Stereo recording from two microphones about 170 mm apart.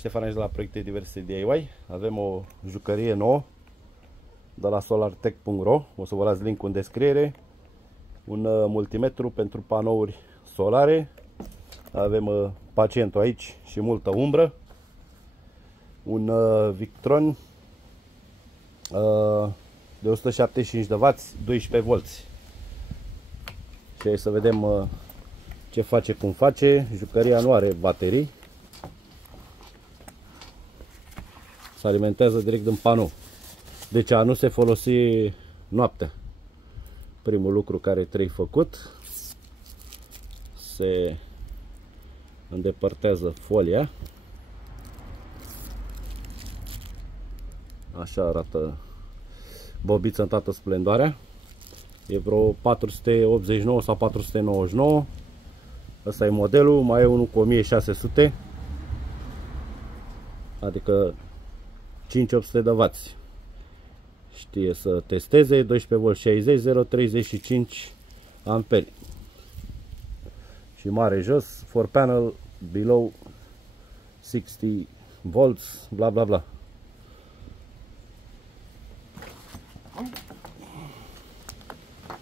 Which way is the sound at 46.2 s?
35° right (ahead or behind).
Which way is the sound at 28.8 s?
5° right (ahead or behind).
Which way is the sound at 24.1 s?
20° right (ahead or behind).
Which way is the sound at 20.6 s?
20° right (ahead or behind).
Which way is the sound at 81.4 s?
15° right (ahead or behind).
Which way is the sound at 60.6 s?
30° right (ahead or behind).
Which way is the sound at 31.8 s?
35° right (ahead or behind).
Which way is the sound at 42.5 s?
35° right (ahead or behind).